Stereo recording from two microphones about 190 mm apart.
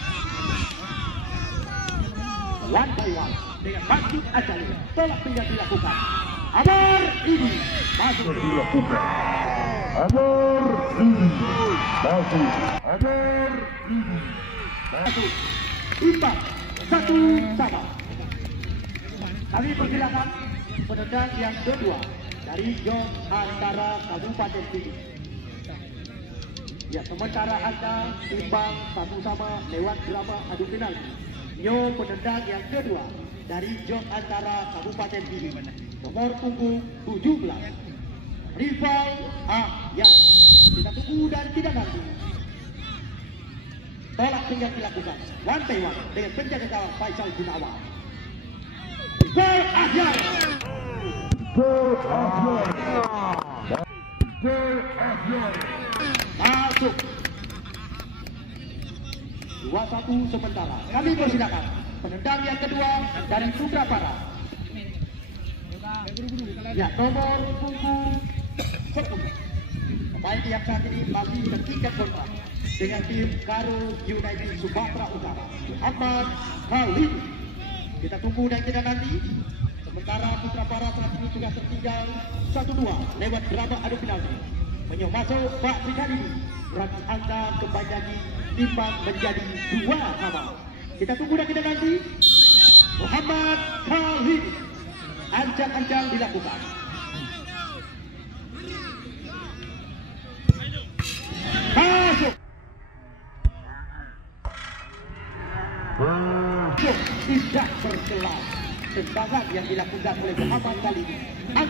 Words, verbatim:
One by one dengan masuk Acali tolak tidak dilakukan. Amor ini masuk dilakukan. Amor ini masuk. Amor ini masuk. Imbang satu sama. Kami persilakan penendang yang kedua dari John Antara Kabupaten Pidi. Ya, sementara Anda imbang satu sama lewat drama adu penalti. Yo penendang yang kedua dari John Antara Kabupaten Pidi. Nomor punggung tujuh belas. Rival Ahyar. Kita tunggu dan tidak nanti. Tolak tinggal dilakukan. One by one dengan penjaga gawang Faisal Gunawan. Rival Ahyar. Rival Ahyar. Rival Ahyar. Masuk. dua satu sementara. Kami persilakan penendang yang kedua dari Sudrapara. Ya, nomor punggung sepuluh. Pemain yang saat ini masih terikat kontrak dengan tim Karo United Sumatera Utara. Ahmad Khalid. Kita tunggu dan kita nanti. Sementara Sudrapara saat ini sudah tertinggal satu dua lewat drama adu penalti. Menyusul masuk Pak Sikari. Berarti Anda kembali lagi timbang menjadi dua sama. Kita tunggu dan kita nanti. Muhammad Khalid. Ancang-ancang dilakukan. Masuk. Masuk. Tidak berkelas. Tendangan yang dilakukan oleh Muhammad Khalid.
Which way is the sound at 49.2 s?
70° left (ahead or behind).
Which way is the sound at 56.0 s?
60° right (ahead or behind).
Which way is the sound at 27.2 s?
75° left (ahead or behind).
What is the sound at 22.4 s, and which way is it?
Speech, 65° left (ahead or behind).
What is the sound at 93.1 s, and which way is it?
Speech, 70° left (ahead or behind).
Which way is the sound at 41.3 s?
65° left (ahead or behind).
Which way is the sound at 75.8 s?
70° left (ahead or behind).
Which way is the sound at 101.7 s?
70° left (ahead or behind).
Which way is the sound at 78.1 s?
65° left (ahead or behind).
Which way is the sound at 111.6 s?
70° left (ahead or behind).